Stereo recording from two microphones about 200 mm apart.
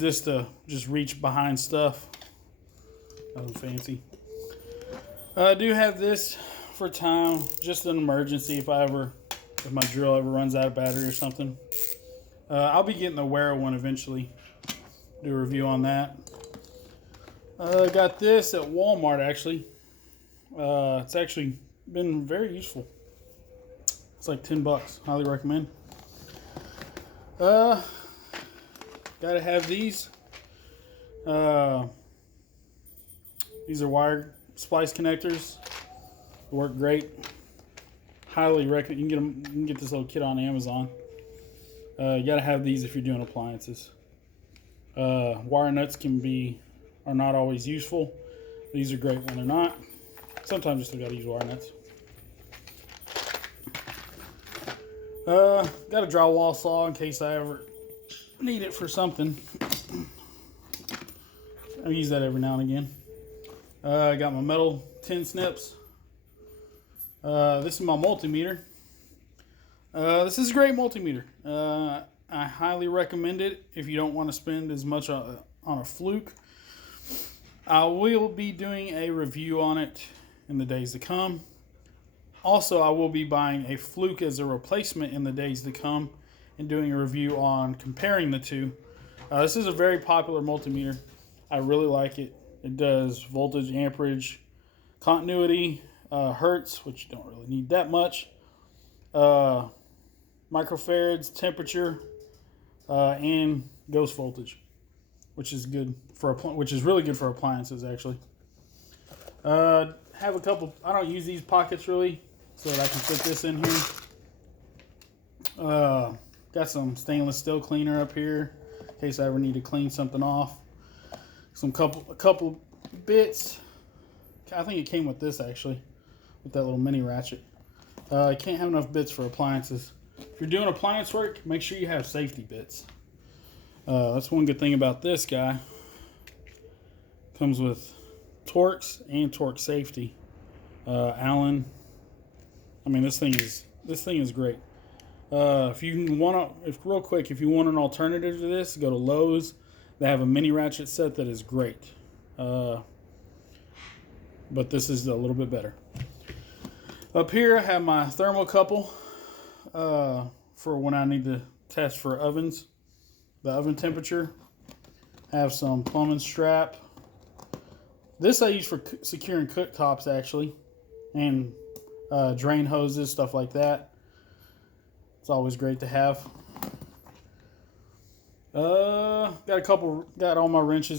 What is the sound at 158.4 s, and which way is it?
Speech, 40° left (ahead or behind).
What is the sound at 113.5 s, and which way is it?
Speech, 15° left (ahead or behind).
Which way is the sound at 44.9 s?
40° left (ahead or behind).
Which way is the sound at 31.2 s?
40° left (ahead or behind).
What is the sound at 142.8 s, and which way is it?
Speech, 40° left (ahead or behind).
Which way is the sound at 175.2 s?
40° left (ahead or behind).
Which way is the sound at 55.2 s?
45° left (ahead or behind).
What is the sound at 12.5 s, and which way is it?
Speech, 45° left (ahead or behind).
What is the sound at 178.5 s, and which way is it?
Speech, 45° left (ahead or behind).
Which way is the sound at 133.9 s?
40° left (ahead or behind).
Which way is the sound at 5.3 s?
40° left (ahead or behind).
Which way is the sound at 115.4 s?
50° left (ahead or behind).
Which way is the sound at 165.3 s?
45° left (ahead or behind).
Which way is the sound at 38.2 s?
40° left (ahead or behind).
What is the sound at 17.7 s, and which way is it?
Speech, 35° left (ahead or behind).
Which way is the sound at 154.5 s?
40° left (ahead or behind).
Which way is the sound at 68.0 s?
40° left (ahead or behind).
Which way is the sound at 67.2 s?
45° left (ahead or behind).